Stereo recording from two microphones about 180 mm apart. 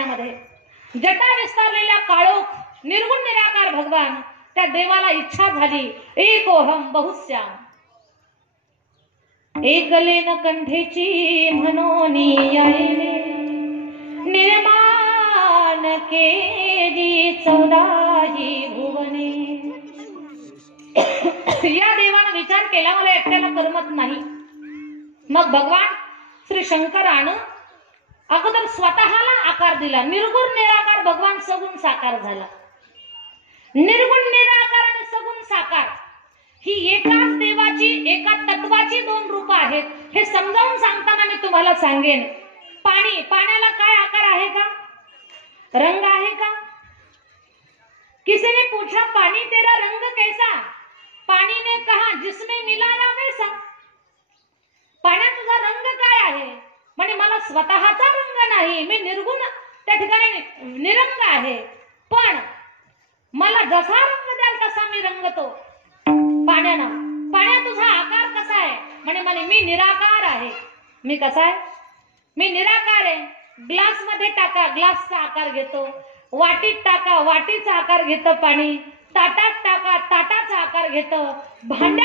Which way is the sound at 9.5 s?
35° right (ahead or behind).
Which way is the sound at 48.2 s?
35° right (ahead or behind).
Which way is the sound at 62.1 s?
40° right (ahead or behind).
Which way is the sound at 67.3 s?
40° right (ahead or behind).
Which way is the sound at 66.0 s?
35° right (ahead or behind).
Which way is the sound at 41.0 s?
35° right (ahead or behind).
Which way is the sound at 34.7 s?
40° right (ahead or behind).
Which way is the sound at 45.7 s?
35° right (ahead or behind).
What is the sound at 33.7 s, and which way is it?
A woman's voice, 40° right (ahead or behind).